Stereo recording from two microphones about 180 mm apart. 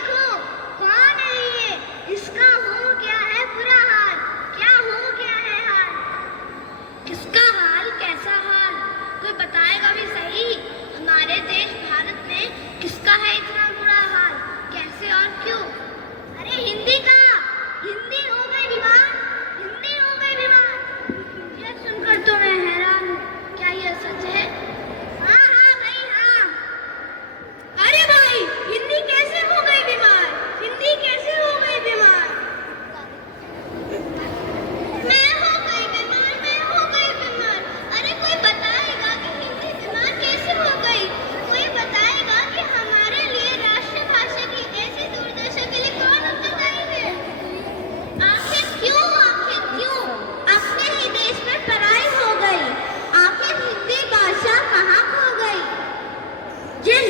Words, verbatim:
जिस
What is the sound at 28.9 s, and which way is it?
Chatter, 35° left (ahead or behind).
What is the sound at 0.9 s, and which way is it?
Children playing, 40° left (ahead or behind).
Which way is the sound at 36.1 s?
35° left (ahead or behind).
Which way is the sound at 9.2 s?
35° left (ahead or behind).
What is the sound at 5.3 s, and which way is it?
Music, 45° left (ahead or behind).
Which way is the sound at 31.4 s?
35° left (ahead or behind).